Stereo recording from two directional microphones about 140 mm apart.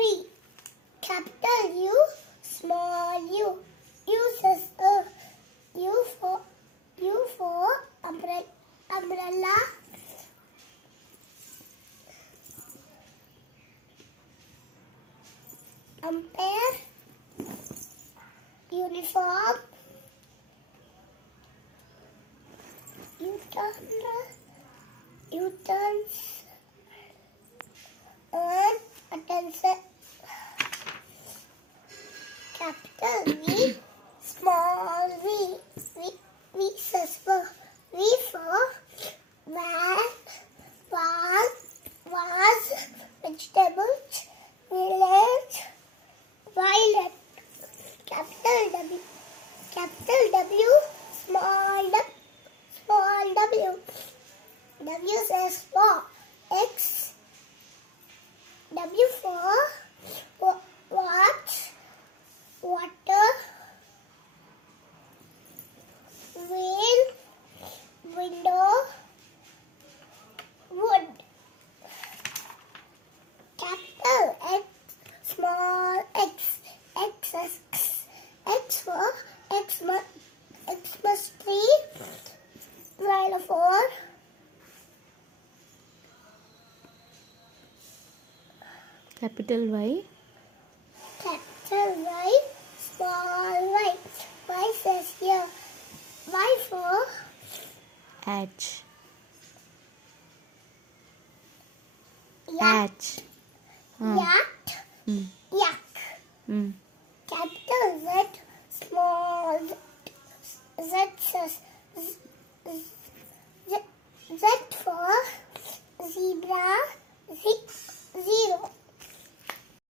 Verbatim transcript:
P. Capital U, small u. Uses a U for U for umbrella. Umbrella. Umpire. Uniform. Utens. And attention. Capital V, small v. V, v says for V for van, van, vase, vegetables, village, violet. Capital W, capital W, small w, small w. W says for X. W for watch, water, wheel, window, wood. Capital X, small x. X is X. X for Xmas, Xmas tree, xylophone, capital Y. Capital Y, small y. Y says here. Y for H. Yacht. H. Mm. Yacht. Mm. Yak. Mm. Capital Z, small z. Z says z, z, z for zebra. Z, zero.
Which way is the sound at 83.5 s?
20° left (ahead or behind).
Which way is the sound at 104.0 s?
20° right (ahead or behind).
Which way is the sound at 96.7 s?
20° left (ahead or behind).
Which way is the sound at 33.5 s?
30° right (ahead or behind).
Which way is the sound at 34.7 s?
30° left (ahead or behind).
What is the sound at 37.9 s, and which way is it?
Babbling, 25° left (ahead or behind).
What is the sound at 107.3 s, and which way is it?
A child's voice, 35° left (ahead or behind).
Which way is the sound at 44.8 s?
25° left (ahead or behind).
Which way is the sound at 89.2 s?
25° right (ahead or behind).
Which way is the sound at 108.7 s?
35° left (ahead or behind).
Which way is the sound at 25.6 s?
40° left (ahead or behind).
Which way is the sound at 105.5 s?
25° left (ahead or behind).